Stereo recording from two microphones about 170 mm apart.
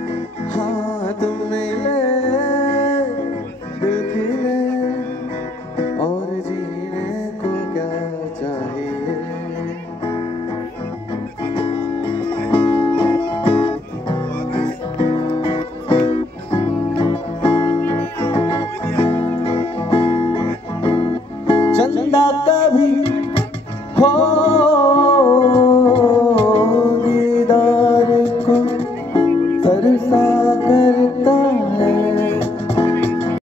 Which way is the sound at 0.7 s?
5° left (ahead or behind).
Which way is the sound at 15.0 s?
35° left (ahead or behind).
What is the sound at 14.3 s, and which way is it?
Music, 5° left (ahead or behind).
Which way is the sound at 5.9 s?
5° left (ahead or behind).